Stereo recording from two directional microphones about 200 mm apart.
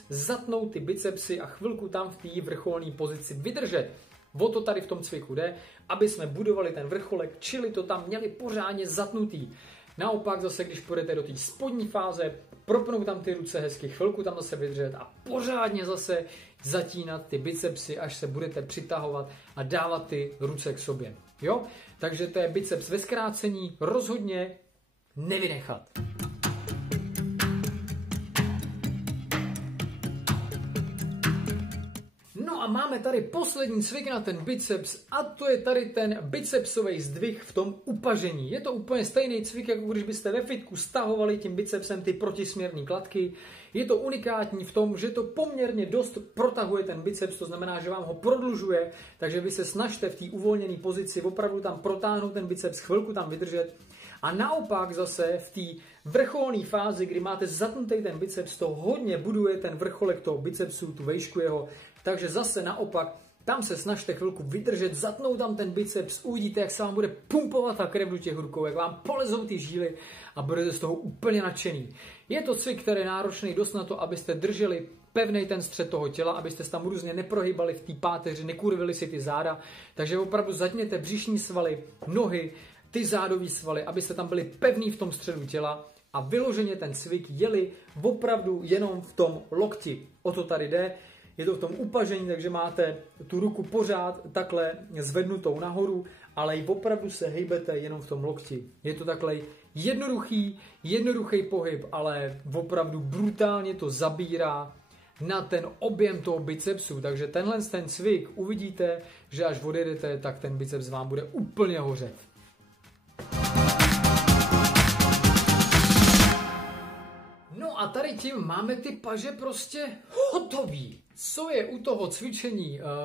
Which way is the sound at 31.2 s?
5° right (ahead or behind).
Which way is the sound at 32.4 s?
10° right (ahead or behind).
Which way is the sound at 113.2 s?
Centre (ahead or behind).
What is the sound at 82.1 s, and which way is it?
Speech, 5° right (ahead or behind).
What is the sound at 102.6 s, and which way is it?
Speech, 5° right (ahead or behind).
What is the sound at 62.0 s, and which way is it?
Speech, 10° right (ahead or behind).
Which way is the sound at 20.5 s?
5° right (ahead or behind).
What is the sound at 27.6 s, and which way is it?
Music, 5° right (ahead or behind).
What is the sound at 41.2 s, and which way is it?
Speech, 5° right (ahead or behind).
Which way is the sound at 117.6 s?
Centre (ahead or behind).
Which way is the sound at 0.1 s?
5° right (ahead or behind).